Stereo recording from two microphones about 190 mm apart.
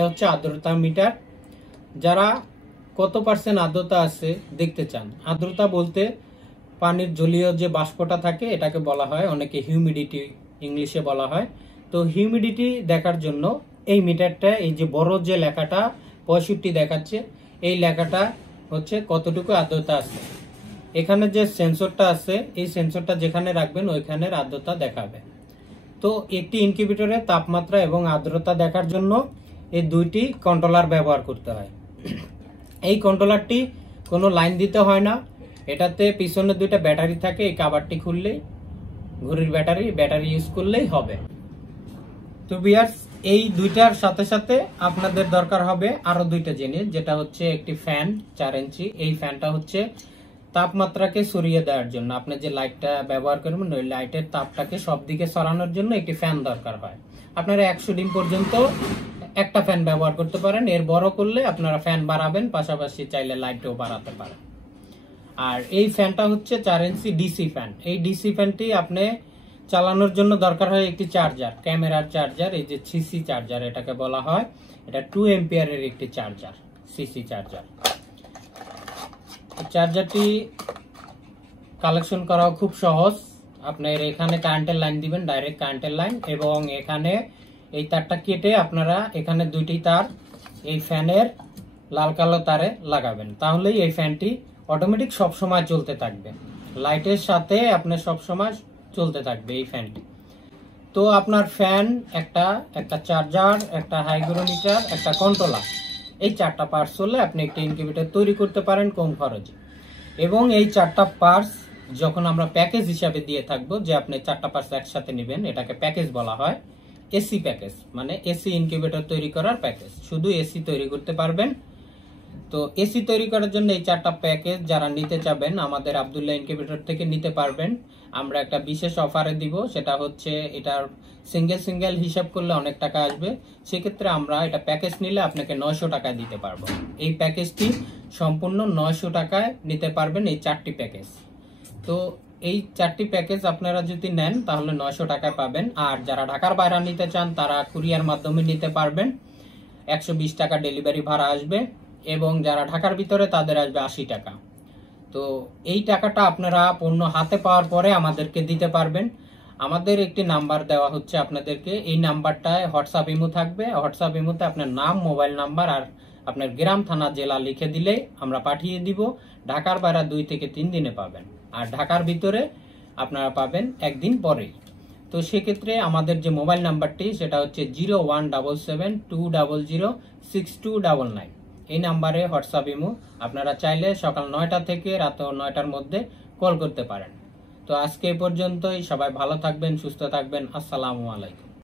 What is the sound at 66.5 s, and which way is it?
Speech, centre (ahead or behind).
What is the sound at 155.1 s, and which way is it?
Speech, centre (ahead or behind).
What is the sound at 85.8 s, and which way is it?
Speech, 30° right (ahead or behind).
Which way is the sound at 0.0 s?
Centre (ahead or behind).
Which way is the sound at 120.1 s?
Centre (ahead or behind).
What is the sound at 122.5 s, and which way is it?
Speech, centre (ahead or behind).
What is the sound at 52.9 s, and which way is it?
Speech, 30° right (ahead or behind).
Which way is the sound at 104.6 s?
35° right (ahead or behind).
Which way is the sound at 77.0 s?
35° right (ahead or behind).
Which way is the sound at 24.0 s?
Centre (ahead or behind).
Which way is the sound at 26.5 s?
Centre (ahead or behind).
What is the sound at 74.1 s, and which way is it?
Speech, 30° right (ahead or behind).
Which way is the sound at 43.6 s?
5° right (ahead or behind).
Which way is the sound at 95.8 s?
Centre (ahead or behind).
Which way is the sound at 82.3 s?
Centre (ahead or behind).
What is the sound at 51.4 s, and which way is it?
Speech, 5° right (ahead or behind).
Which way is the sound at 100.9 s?
Centre (ahead or behind).